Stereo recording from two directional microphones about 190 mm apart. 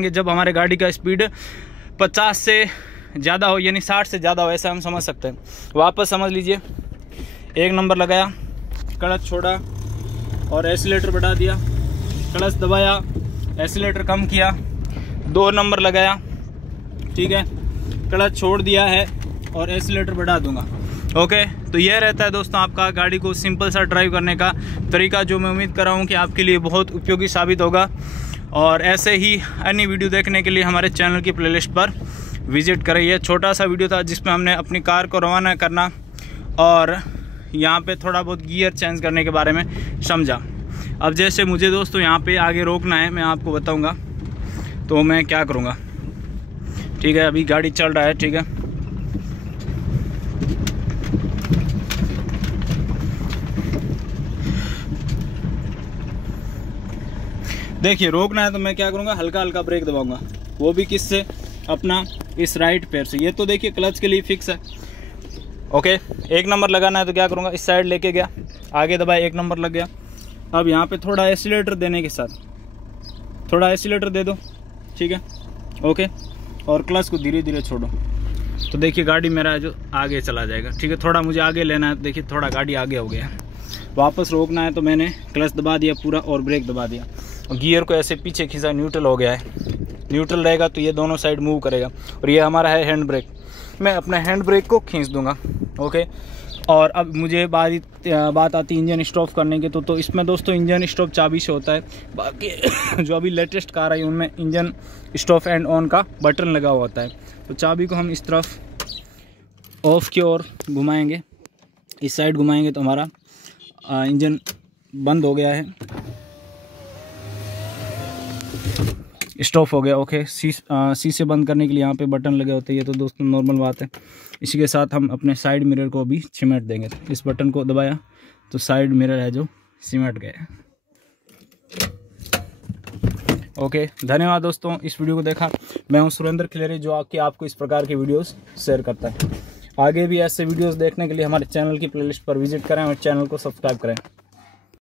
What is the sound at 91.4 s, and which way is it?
Speech, 15° right (ahead or behind).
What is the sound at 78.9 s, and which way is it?
A man's voice, 15° right (ahead or behind).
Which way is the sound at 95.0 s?
Centre (ahead or behind).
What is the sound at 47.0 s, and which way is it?
Speech, 5° right (ahead or behind).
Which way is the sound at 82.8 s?
10° right (ahead or behind).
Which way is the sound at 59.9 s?
25° left (ahead or behind).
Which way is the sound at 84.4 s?
Centre (ahead or behind).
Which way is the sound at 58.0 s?
Centre (ahead or behind).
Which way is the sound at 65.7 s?
5° right (ahead or behind).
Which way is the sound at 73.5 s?
10° left (ahead or behind).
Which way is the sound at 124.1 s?
Centre (ahead or behind).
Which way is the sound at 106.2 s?
40° right (ahead or behind).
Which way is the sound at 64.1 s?
Centre (ahead or behind).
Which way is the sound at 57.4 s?
20° right (ahead or behind).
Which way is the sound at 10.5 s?
10° left (ahead or behind).